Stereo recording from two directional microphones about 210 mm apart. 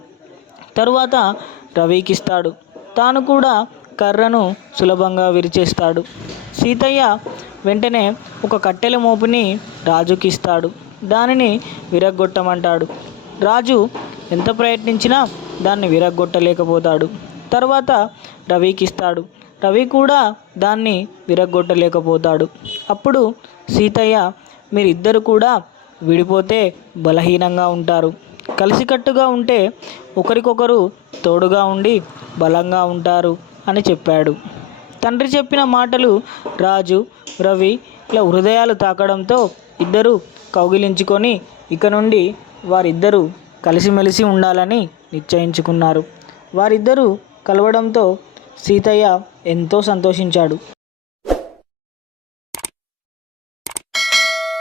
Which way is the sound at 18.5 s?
45° left (ahead or behind).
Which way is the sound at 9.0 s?
30° left (ahead or behind).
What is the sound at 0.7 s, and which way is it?
Speech, 40° left (ahead or behind).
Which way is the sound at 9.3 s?
45° left (ahead or behind).